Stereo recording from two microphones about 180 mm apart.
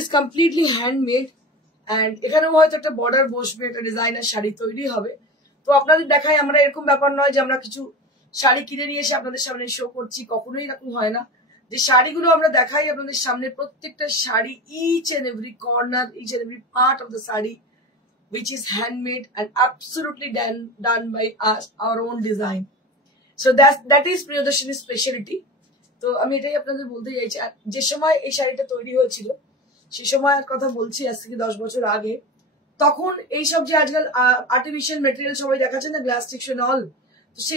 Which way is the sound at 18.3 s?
20° left (ahead or behind).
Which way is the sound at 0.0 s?
25° left (ahead or behind).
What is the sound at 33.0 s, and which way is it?
A woman's voice, 20° left (ahead or behind).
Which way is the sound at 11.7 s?
20° left (ahead or behind).